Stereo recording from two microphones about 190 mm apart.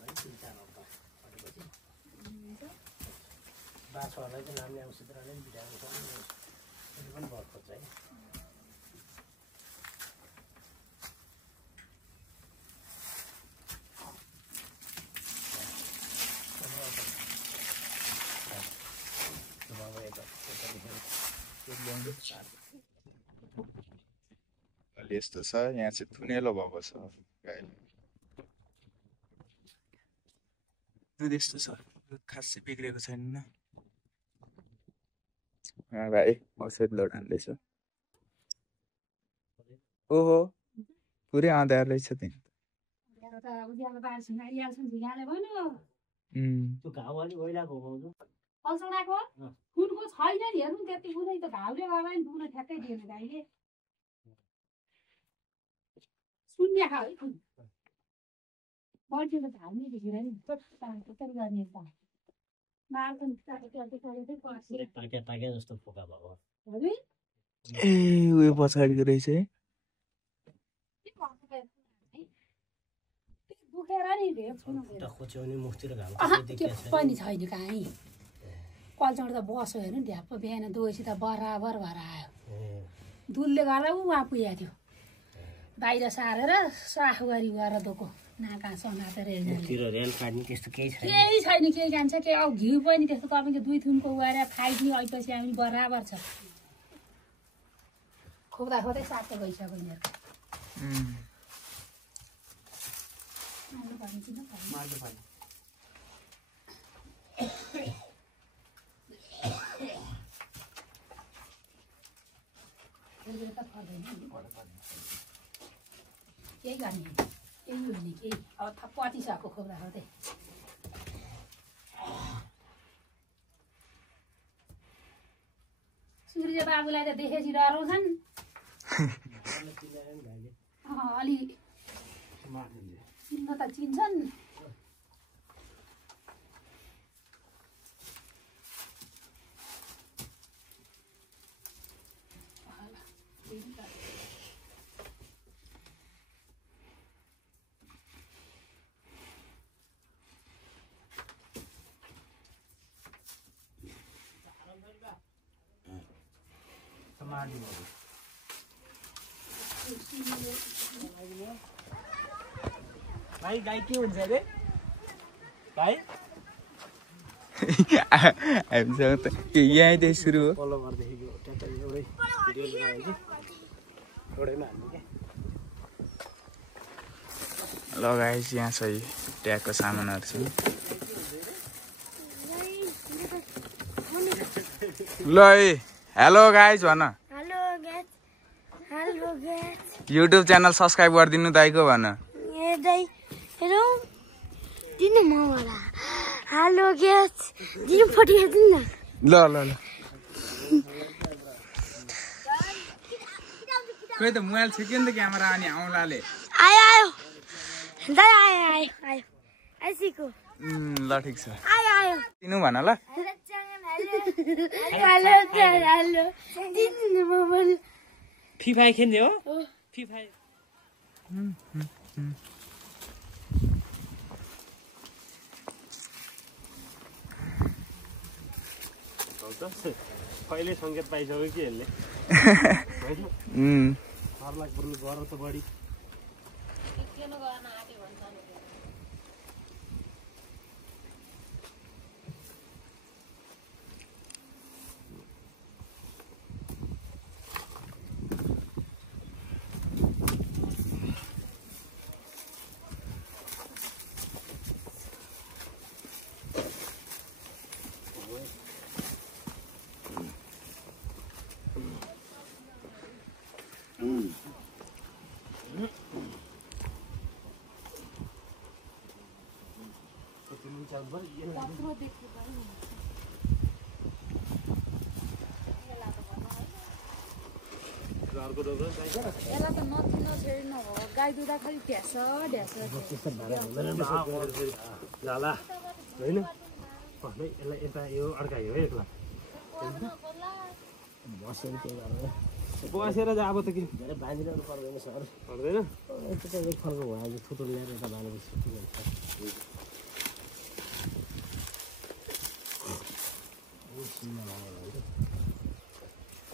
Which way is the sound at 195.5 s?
20° right (ahead or behind).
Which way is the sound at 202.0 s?
5° right (ahead or behind).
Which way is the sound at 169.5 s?
25° right (ahead or behind).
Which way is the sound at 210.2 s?
10° right (ahead or behind).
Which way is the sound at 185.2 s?
Centre (ahead or behind).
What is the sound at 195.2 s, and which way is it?
Speech, 50° right (ahead or behind).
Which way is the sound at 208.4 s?
35° right (ahead or behind).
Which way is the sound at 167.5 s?
Centre (ahead or behind).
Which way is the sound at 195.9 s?
Centre (ahead or behind).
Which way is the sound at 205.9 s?
5° right (ahead or behind).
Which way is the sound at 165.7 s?
35° right (ahead or behind).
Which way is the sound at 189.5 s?
10° right (ahead or behind).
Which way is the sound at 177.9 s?
Centre (ahead or behind).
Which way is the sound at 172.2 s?
35° right (ahead or behind).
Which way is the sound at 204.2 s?
5° right (ahead or behind).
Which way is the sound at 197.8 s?
25° right (ahead or behind).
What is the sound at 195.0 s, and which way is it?
Speech, 35° right (ahead or behind).